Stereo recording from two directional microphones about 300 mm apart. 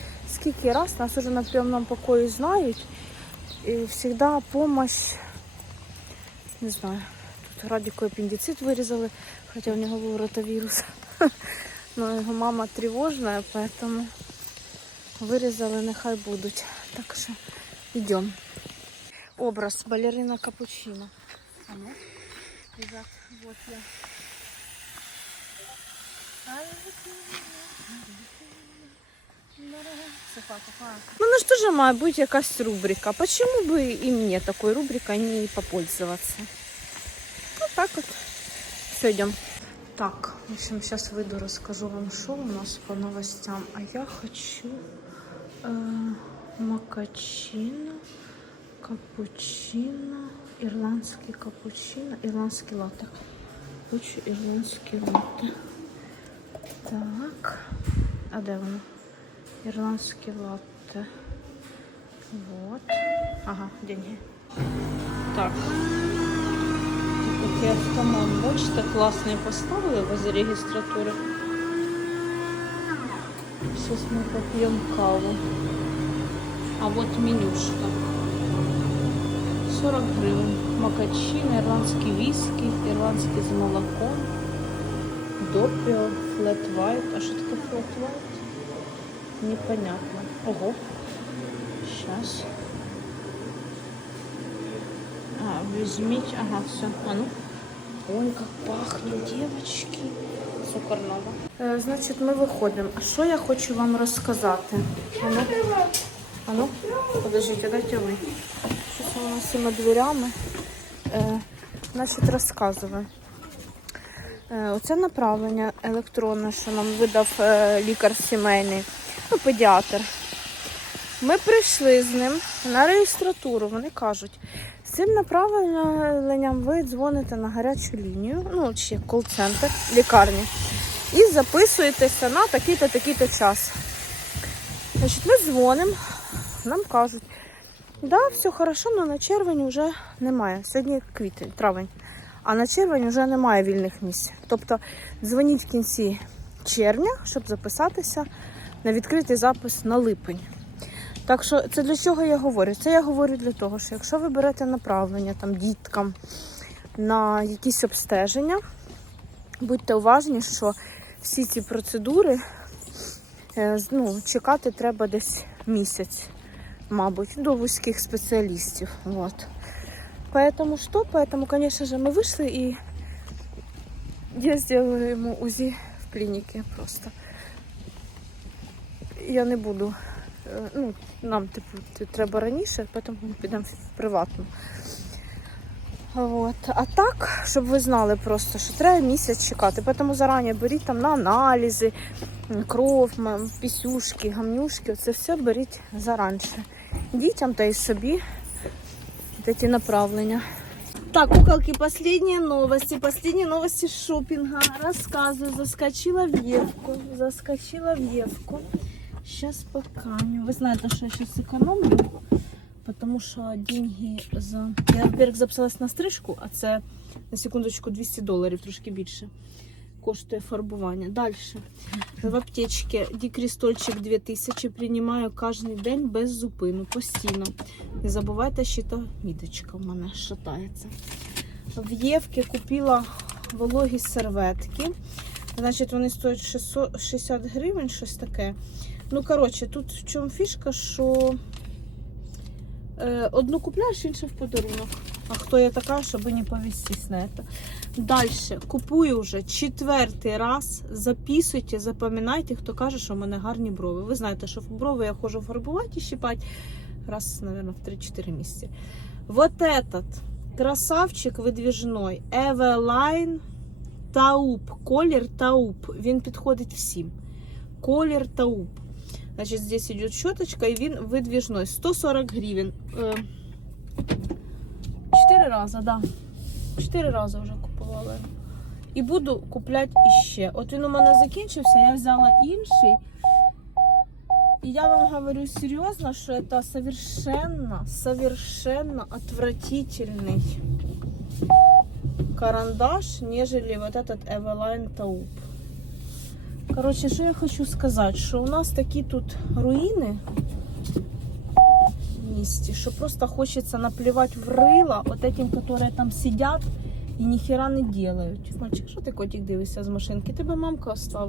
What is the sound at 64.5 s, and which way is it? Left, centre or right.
Music, centre.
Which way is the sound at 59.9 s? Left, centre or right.
Centre.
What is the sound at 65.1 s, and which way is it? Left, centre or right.
Speech, centre.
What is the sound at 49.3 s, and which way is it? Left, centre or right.
Speech, centre.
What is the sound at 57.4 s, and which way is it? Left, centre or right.
A woman's voice, centre.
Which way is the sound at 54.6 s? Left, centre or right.
Left.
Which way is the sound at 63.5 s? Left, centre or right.
Centre.